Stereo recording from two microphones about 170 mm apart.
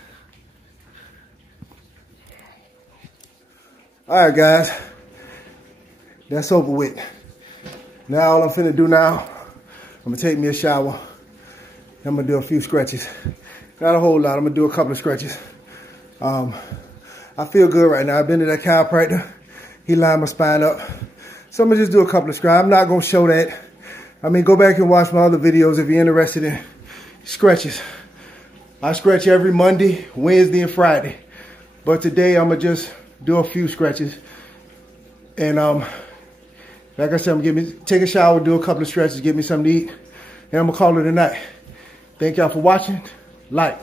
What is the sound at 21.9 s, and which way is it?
Speech, 15° left (ahead or behind).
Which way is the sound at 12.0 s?
15° left (ahead or behind).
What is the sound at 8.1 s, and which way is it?
Speech, 15° left (ahead or behind).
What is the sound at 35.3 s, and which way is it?
Speech, 5° left (ahead or behind).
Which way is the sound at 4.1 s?
15° left (ahead or behind).